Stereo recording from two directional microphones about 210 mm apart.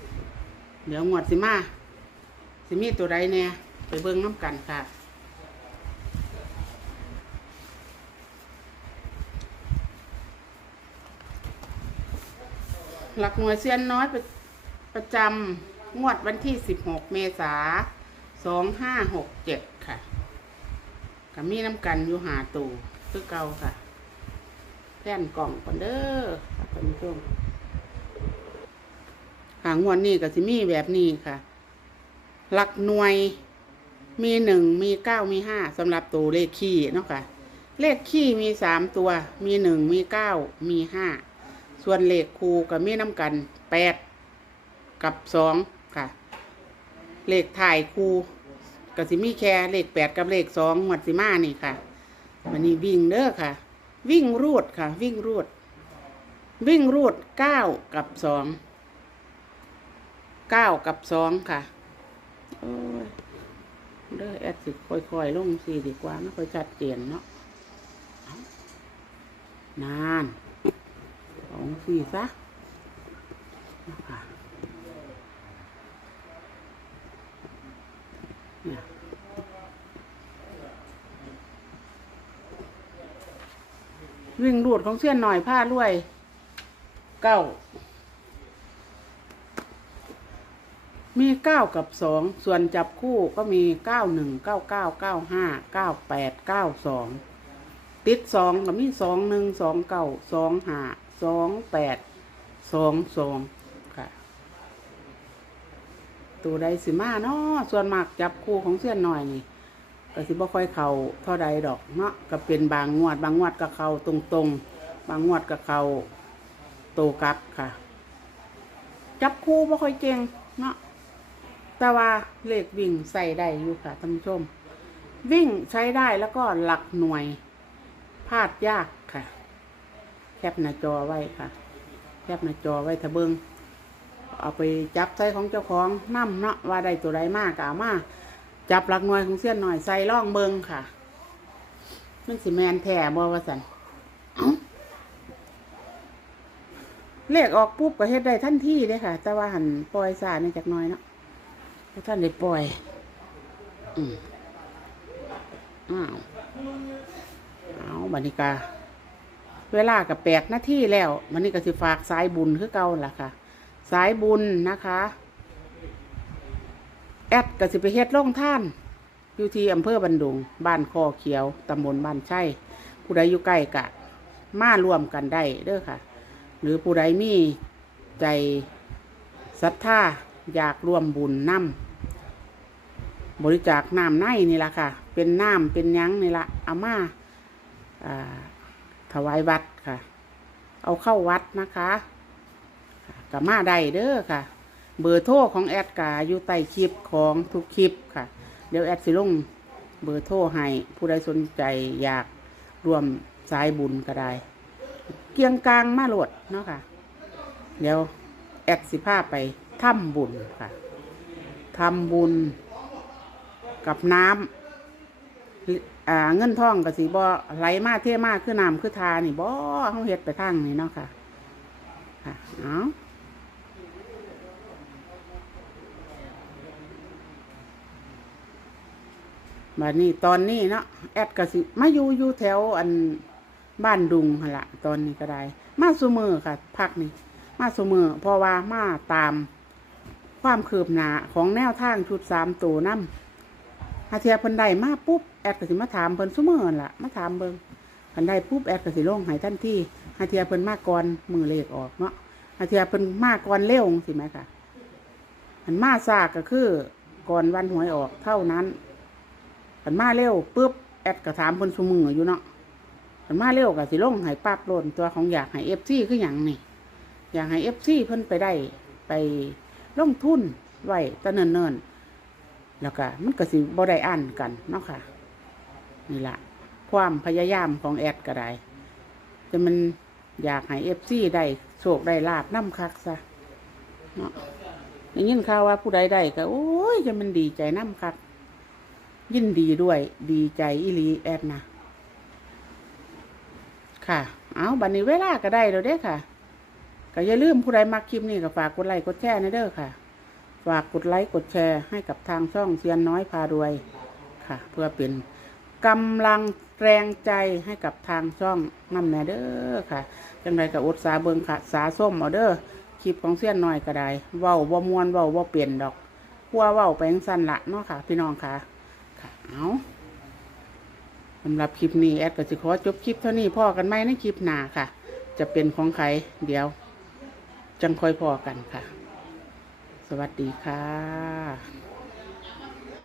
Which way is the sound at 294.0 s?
5° left (ahead or behind).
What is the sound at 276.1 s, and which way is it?
Speech, 10° left (ahead or behind).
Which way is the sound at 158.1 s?
5° left (ahead or behind).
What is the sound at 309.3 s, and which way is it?
Speech, 10° left (ahead or behind).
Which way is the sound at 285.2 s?
20° left (ahead or behind).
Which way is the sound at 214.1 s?
10° left (ahead or behind).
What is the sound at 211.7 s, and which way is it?
A woman's voice, 10° left (ahead or behind).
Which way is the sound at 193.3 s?
5° left (ahead or behind).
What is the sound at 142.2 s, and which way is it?
Speech, 20° left (ahead or behind).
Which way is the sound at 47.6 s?
Centre (ahead or behind).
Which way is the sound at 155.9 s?
15° left (ahead or behind).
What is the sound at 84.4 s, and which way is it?
Speech, 10° left (ahead or behind).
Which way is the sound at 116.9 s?
10° left (ahead or behind).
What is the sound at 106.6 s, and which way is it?
Speech, 10° left (ahead or behind).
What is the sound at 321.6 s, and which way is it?
Speech, 5° left (ahead or behind).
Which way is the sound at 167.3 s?
10° left (ahead or behind).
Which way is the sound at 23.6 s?
Centre (ahead or behind).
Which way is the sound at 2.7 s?
Centre (ahead or behind).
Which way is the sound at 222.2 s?
10° left (ahead or behind).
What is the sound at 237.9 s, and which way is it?
Speech, 10° left (ahead or behind).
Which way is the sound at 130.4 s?
10° left (ahead or behind).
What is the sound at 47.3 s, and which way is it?
A woman's voice, 5° left (ahead or behind).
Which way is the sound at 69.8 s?
10° left (ahead or behind).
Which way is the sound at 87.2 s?
10° right (ahead or behind).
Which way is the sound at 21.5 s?
Centre (ahead or behind).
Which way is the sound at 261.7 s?
10° left (ahead or behind).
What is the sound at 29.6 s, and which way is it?
A woman's voice, 5° left (ahead or behind).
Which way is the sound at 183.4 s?
10° left (ahead or behind).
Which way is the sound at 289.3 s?
10° left (ahead or behind).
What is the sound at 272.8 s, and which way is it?
Speech, 10° left (ahead or behind).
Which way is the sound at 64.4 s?
5° left (ahead or behind).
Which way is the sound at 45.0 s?
Centre (ahead or behind).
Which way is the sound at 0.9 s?
5° left (ahead or behind).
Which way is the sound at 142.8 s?
15° left (ahead or behind).